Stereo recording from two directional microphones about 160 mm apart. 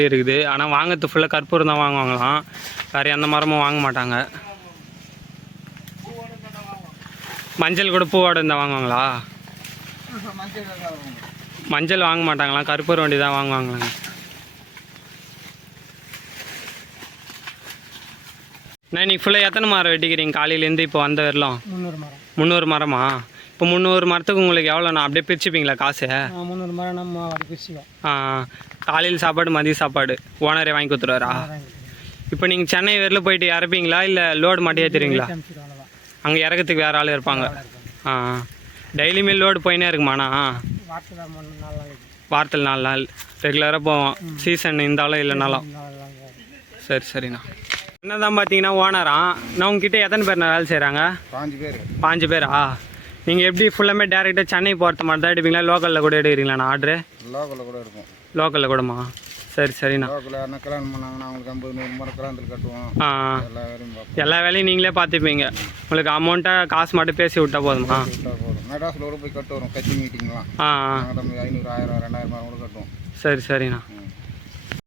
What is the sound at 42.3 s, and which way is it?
Speech, 5° left (ahead or behind).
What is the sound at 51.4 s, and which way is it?
Speech, 20° left (ahead or behind).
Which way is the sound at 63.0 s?
10° left (ahead or behind).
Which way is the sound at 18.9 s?
Centre (ahead or behind).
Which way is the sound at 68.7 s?
15° left (ahead or behind).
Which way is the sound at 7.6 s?
5° left (ahead or behind).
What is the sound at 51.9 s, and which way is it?
Speech, 10° left (ahead or behind).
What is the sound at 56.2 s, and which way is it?
Speech, 10° left (ahead or behind).